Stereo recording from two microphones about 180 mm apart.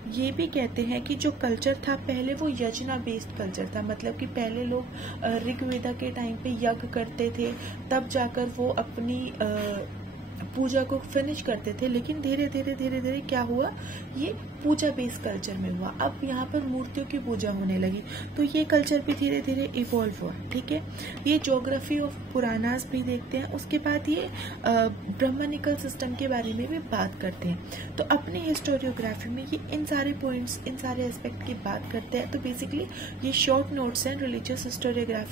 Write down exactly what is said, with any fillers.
ये भी कहते हैं कि जो कल्चर था पहले वो यज्ञ बेस्ड कल्चर था, मतलब कि पहले लोग ऋग्वेदा के टाइम पे यज्ञ करते थे, तब जाकर वो अपनी पूजा को फिनिश करते थे। लेकिन धीरे धीरे धीरे धीरे क्या हुआ, ये पूजा बेस्ड कल्चर में हुआ। अब यहाँ पर मूर्तियों की पूजा होने लगी, तो ये कल्चर भी धीरे धीरे इवॉल्व हुआ। ठीक है, ये ज्योग्राफी ऑफ पुरानास भी देखते हैं। उसके बाद ये ब्राह्मणिकल सिस्टम के बारे में भी बात करते हैं। तो अपने हिस्टोरियोग्राफी में ये इन सारे पॉइंट्स, इन सारे एस्पेक्ट की बात करते हैं। तो बेसिकली ये शॉर्ट नोट्स हैं रिलीजियस हिस्टोरियोग्राफी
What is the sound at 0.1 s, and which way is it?
A woman's voice, 60° right (ahead or behind).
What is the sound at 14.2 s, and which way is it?
Speech, 45° right (ahead or behind).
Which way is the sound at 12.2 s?
60° right (ahead or behind).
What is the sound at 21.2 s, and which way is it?
A woman's voice, 50° right (ahead or behind).